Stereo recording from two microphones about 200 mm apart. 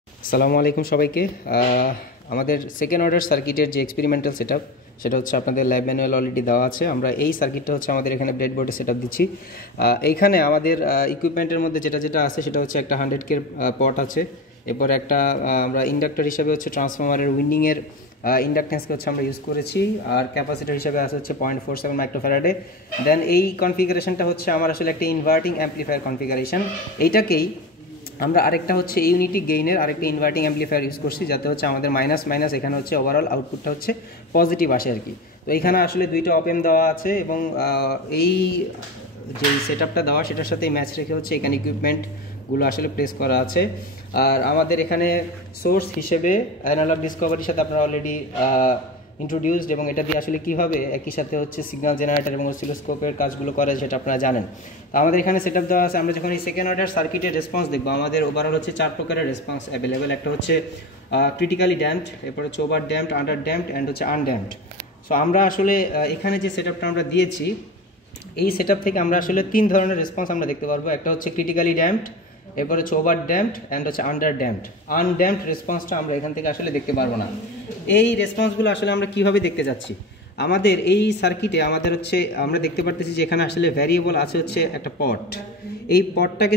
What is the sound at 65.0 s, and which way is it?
A man's voice, 45° left (ahead or behind).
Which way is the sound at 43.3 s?
50° left (ahead or behind).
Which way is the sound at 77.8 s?
60° left (ahead or behind).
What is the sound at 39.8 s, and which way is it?
Speech, 50° left (ahead or behind).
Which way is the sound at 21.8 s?
45° left (ahead or behind).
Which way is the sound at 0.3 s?
50° left (ahead or behind).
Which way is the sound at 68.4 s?
50° left (ahead or behind).